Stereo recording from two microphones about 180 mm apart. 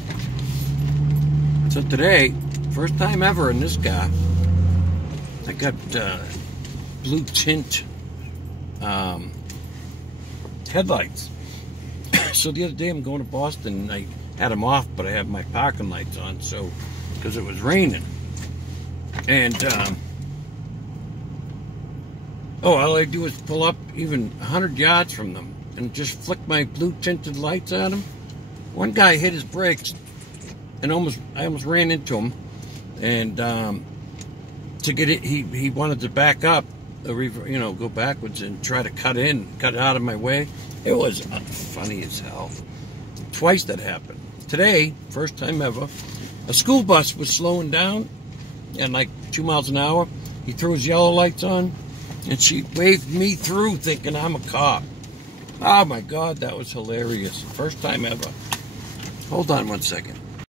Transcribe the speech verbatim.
So today, first time ever in this car, I got uh, blue tint um, headlights. So the other day I'm going to Boston, I had them off, but I had my parking lights on, so because it was raining. And um, oh, all I do is pull up even a hundred yards from them and just flick my blue tinted lights at them. One guy hit his brakes, and almost I almost ran into him. And um, to get it, he he wanted to back up, you know, go backwards and try to cut in, cut out of my way. It was funny as hell. Twice that happened. Today, first time ever, a school bus was slowing down at like two miles an hour. He threw his yellow lights on, and she waved me through thinking I'm a cop. Oh my God, that was hilarious. First time ever. Hold on one second.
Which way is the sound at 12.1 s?
25° left (ahead or behind).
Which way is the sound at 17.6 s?
15° left (ahead or behind).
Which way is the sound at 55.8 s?
25° left (ahead or behind).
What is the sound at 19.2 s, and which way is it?
Speech, 20° left (ahead or behind).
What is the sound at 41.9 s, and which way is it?
Speech, 15° left (ahead or behind).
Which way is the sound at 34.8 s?
20° left (ahead or behind).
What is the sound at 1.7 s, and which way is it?
Speech, 15° left (ahead or behind).